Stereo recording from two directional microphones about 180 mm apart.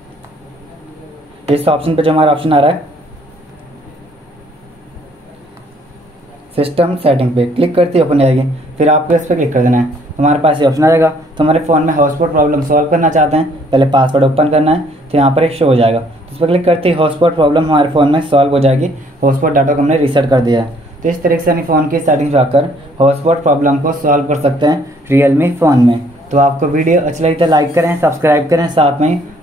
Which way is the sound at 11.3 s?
35° right (ahead or behind).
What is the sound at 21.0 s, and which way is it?
Speech, 50° right (ahead or behind).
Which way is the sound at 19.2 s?
50° right (ahead or behind).